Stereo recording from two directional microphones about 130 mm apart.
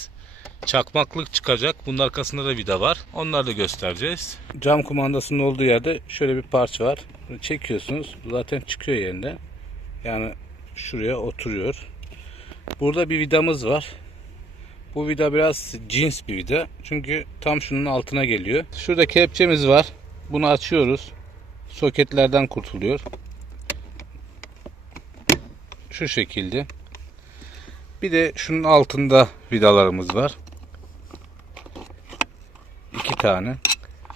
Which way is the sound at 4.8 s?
50° left (ahead or behind).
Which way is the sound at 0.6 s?
10° left (ahead or behind).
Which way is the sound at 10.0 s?
50° left (ahead or behind).